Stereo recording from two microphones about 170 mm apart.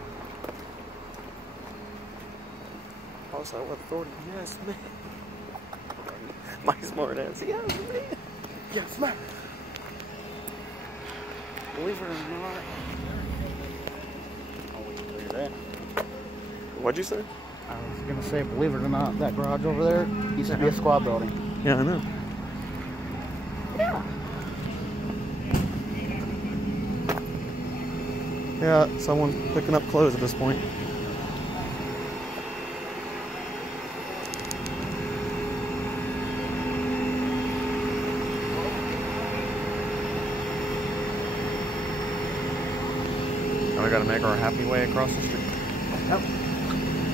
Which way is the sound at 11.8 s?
5° left (ahead or behind).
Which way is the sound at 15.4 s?
10° right (ahead or behind).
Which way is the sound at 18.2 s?
Centre (ahead or behind).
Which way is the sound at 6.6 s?
15° right (ahead or behind).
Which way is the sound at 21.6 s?
15° left (ahead or behind).